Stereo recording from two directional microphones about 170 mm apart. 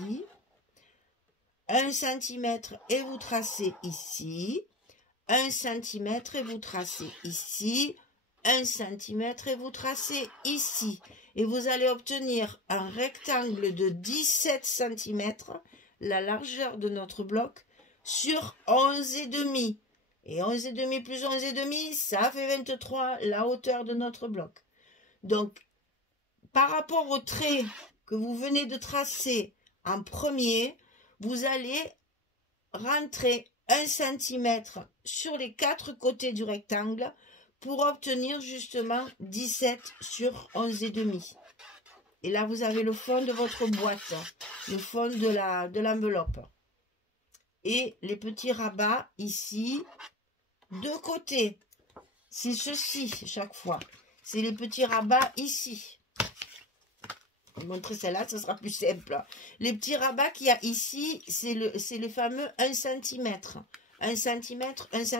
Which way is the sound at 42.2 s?
50° left (ahead or behind).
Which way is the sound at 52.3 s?
40° left (ahead or behind).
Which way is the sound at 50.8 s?
45° left (ahead or behind).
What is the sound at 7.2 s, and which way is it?
Speech, 45° left (ahead or behind).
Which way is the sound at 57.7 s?
45° left (ahead or behind).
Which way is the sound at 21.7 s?
45° left (ahead or behind).